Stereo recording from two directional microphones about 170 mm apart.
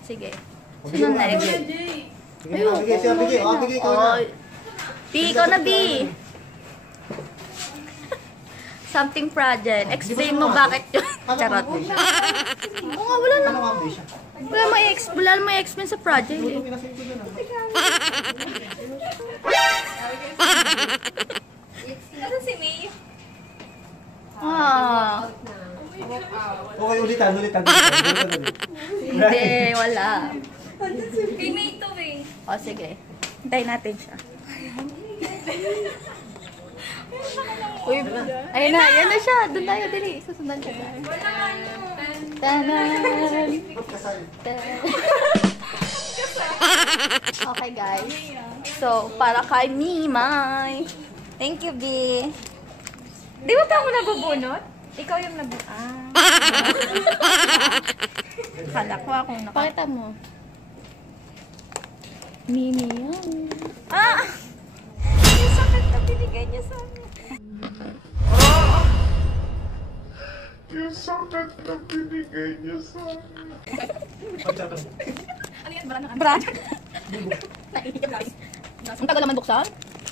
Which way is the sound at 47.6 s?
20° left (ahead or behind).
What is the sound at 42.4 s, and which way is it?
A woman's voice, 25° left (ahead or behind).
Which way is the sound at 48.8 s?
5° left (ahead or behind).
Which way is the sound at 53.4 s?
10° right (ahead or behind).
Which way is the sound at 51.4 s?
25° right (ahead or behind).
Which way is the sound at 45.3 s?
Centre (ahead or behind).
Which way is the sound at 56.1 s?
Centre (ahead or behind).